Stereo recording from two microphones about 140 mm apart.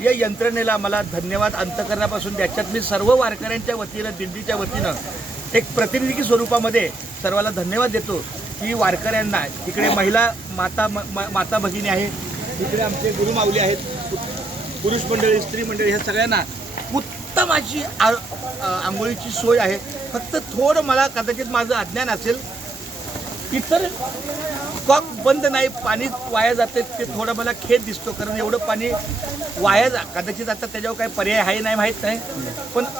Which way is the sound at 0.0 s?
15° left (ahead or behind).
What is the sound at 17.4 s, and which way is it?
A woman's voice, 10° right (ahead or behind).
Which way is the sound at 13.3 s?
50° right (ahead or behind).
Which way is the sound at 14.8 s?
50° right (ahead or behind).